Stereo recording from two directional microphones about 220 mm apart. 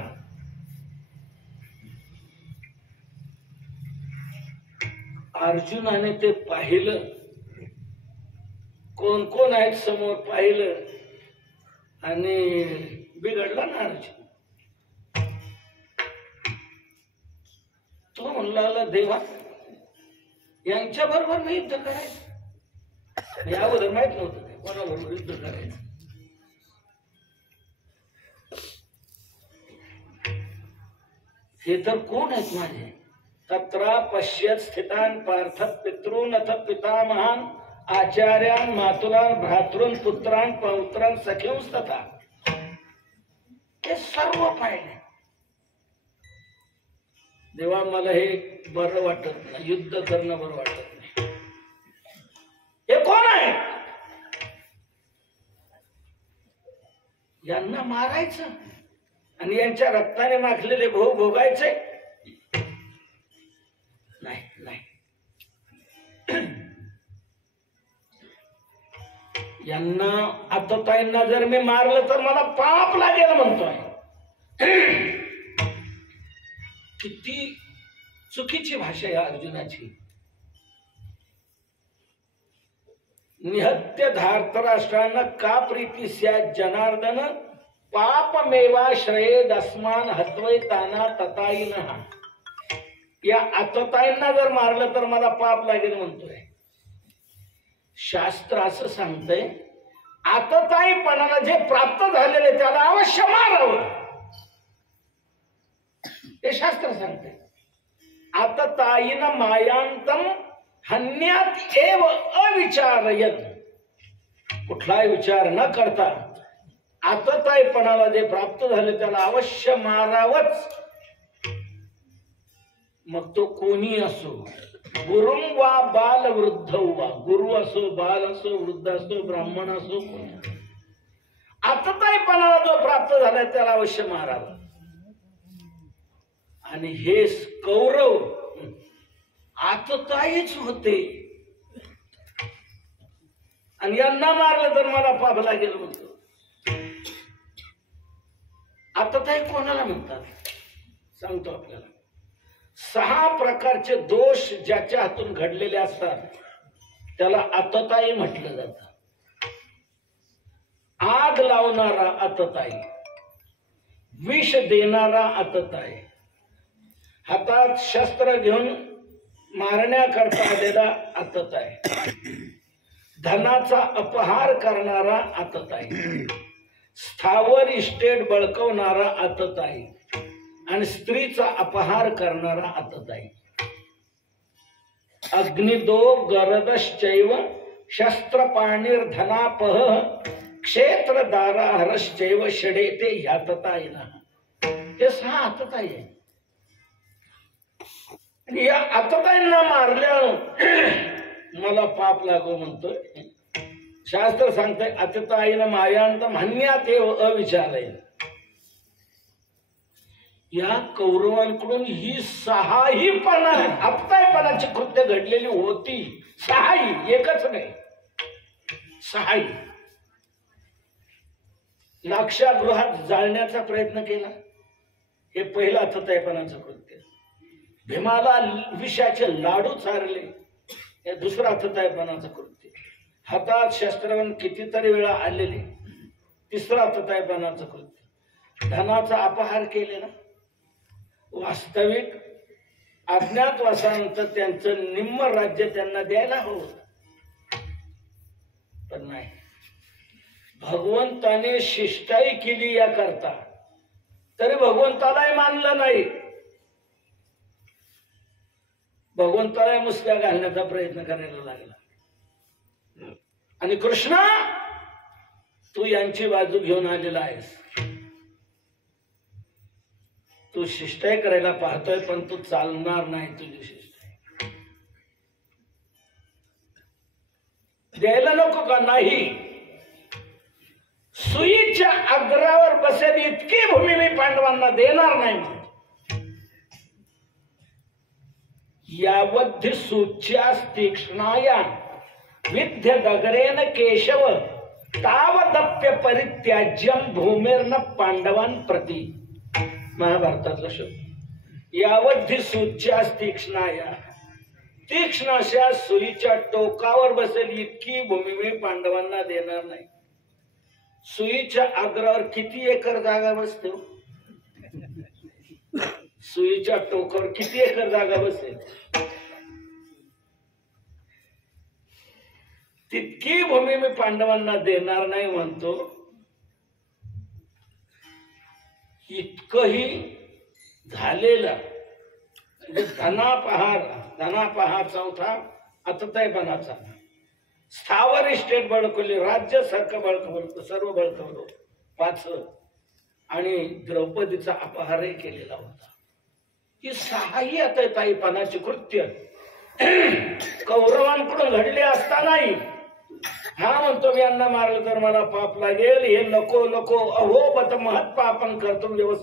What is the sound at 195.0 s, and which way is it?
A man's voice, 30° left (ahead or behind).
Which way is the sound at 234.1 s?
5° left (ahead or behind).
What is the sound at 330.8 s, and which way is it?
Speech, 30° left (ahead or behind).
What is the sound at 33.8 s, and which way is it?
Speech, 10° left (ahead or behind).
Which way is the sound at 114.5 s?
5° left (ahead or behind).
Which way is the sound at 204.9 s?
30° left (ahead or behind).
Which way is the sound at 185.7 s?
10° left (ahead or behind).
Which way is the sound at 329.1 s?
30° left (ahead or behind).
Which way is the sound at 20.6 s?
5° left (ahead or behind).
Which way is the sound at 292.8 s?
10° left (ahead or behind).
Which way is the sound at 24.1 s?
30° left (ahead or behind).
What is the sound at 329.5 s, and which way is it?
Speech, 5° left (ahead or behind).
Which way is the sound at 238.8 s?
5° left (ahead or behind).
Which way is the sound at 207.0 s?
5° left (ahead or behind).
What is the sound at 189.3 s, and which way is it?
A man's voice, 10° left (ahead or behind).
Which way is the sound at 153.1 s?
5° left (ahead or behind).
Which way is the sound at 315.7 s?
15° right (ahead or behind).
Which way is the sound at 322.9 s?
5° left (ahead or behind).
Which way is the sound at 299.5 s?
5° left (ahead or behind).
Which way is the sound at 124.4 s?
15° right (ahead or behind).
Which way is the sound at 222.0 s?
5° left (ahead or behind).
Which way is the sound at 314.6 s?
35° left (ahead or behind).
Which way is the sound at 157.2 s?
10° left (ahead or behind).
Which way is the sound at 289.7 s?
30° left (ahead or behind).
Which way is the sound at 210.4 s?
10° left (ahead or behind).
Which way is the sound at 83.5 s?
5° left (ahead or behind).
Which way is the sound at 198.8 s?
5° left (ahead or behind).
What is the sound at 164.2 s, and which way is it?
A man's voice, 5° left (ahead or behind).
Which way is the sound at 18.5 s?
5° left (ahead or behind).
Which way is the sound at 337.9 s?
5° left (ahead or behind).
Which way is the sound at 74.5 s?
5° left (ahead or behind).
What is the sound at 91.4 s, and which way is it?
Speech, 30° left (ahead or behind).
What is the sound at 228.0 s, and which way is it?
A man's voice, 10° left (ahead or behind).